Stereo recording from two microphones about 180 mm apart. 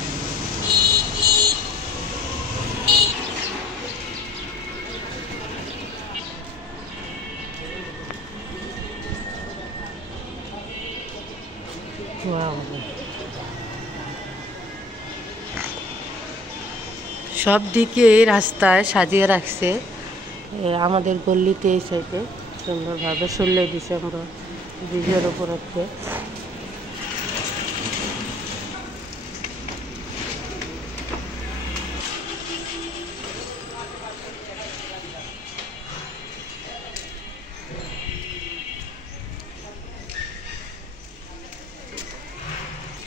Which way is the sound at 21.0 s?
45° right (ahead or behind).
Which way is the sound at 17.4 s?
10° right (ahead or behind).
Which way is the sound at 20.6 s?
30° right (ahead or behind).